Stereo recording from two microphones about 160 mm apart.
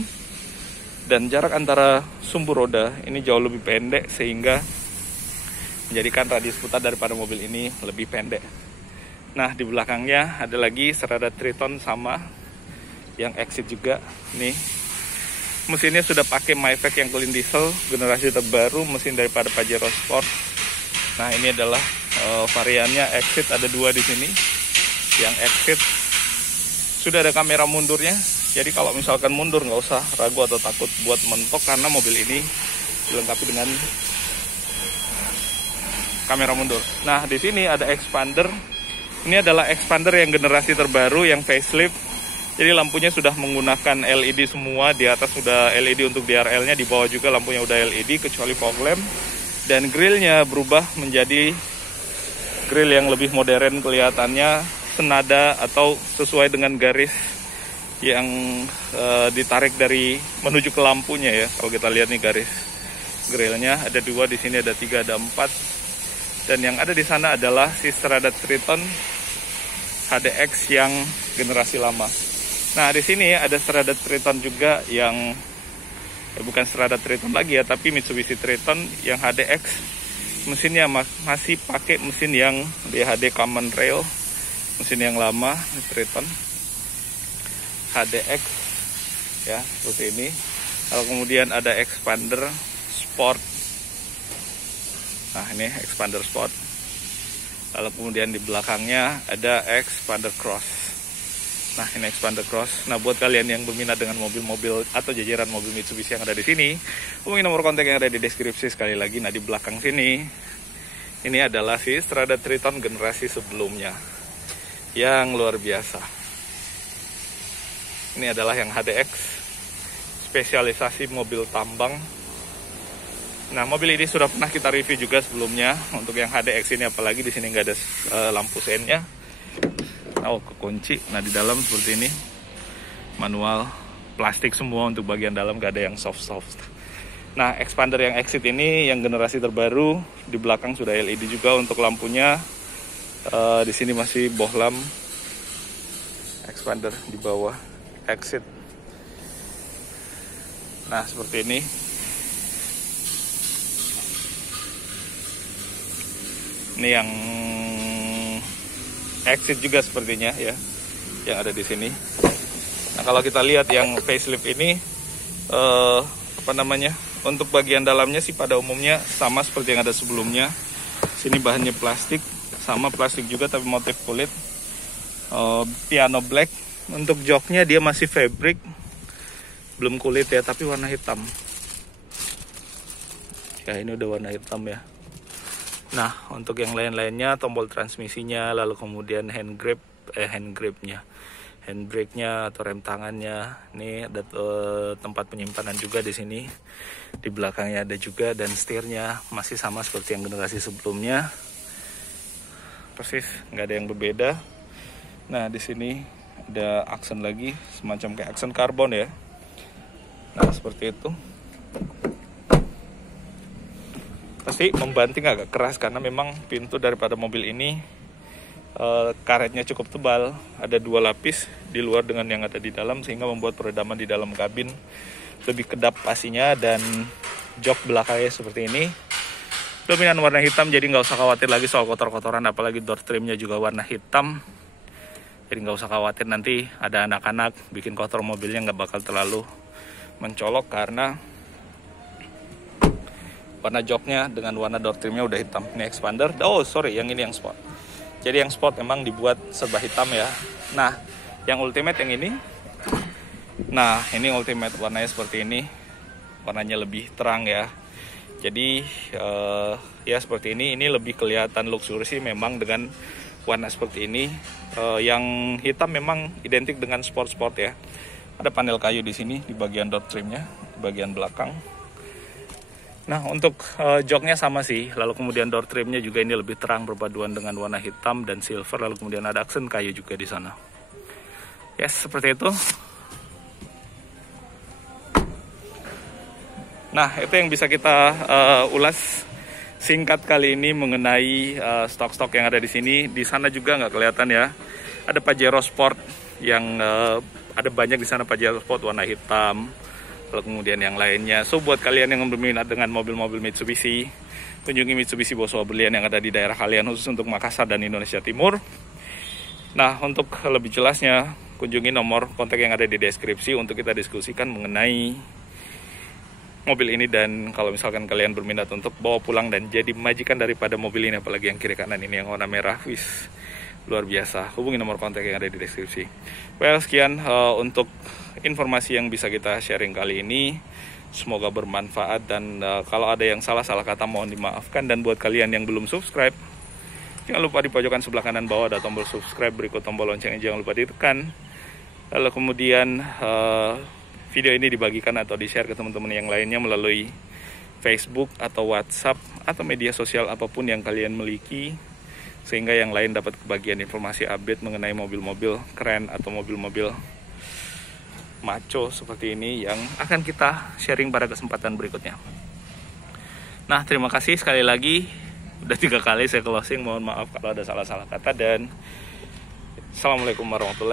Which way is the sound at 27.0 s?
5° right (ahead or behind).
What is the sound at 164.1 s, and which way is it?
Speech, 10° right (ahead or behind).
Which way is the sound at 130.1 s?
15° left (ahead or behind).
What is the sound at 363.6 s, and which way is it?
Speech, 5° left (ahead or behind).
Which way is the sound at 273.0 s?
10° left (ahead or behind).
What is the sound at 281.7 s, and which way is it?
A man's voice, 10° left (ahead or behind).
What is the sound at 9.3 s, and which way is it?
Speech, 5° left (ahead or behind).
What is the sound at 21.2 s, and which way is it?
A man's voice, 5° right (ahead or behind).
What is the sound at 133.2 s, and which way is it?
Speech, 5° left (ahead or behind).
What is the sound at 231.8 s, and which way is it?
Speech, centre (ahead or behind).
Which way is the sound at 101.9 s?
Centre (ahead or behind).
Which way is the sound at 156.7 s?
10° left (ahead or behind).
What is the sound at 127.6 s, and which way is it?
Speech, centre (ahead or behind).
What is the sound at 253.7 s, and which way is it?
A man's voice, 10° left (ahead or behind).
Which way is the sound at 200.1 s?
5° left (ahead or behind).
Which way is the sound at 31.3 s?
10° right (ahead or behind).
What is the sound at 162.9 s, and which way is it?
Speech, centre (ahead or behind).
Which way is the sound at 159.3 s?
10° left (ahead or behind).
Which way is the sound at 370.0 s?
10° left (ahead or behind).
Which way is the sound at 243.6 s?
Centre (ahead or behind).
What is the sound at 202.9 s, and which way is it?
Speech, 10° left (ahead or behind).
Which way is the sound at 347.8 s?
5° left (ahead or behind).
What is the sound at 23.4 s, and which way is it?
Speech, 5° left (ahead or behind).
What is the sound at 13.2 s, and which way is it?
Speech, 15° left (ahead or behind).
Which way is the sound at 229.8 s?
10° left (ahead or behind).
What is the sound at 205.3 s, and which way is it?
Speech, 10° right (ahead or behind).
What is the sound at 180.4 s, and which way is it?
Speech, 15° right (ahead or behind).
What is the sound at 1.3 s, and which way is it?
A man's voice, 15° right (ahead or behind).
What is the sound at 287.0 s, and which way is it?
A man's voice, 15° right (ahead or behind).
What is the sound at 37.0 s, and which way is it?
Speech, 10° left (ahead or behind).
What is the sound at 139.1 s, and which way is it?
Speech, 10° left (ahead or behind).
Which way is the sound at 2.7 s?
5° left (ahead or behind).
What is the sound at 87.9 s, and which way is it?
Speech, 10° left (ahead or behind).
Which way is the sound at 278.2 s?
10° left (ahead or behind).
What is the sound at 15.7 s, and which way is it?
Speech, 5° left (ahead or behind).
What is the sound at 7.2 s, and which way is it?
Speech, 20° left (ahead or behind).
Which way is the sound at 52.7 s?
Centre (ahead or behind).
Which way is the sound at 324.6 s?
10° left (ahead or behind).